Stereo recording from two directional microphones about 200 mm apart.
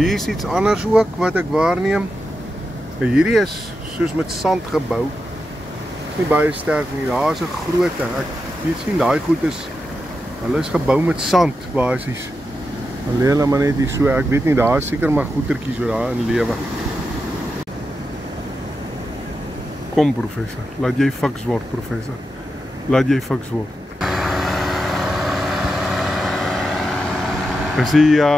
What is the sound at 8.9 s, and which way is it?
Speech, 5° right (ahead or behind).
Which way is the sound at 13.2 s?
15° right (ahead or behind).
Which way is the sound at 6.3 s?
10° right (ahead or behind).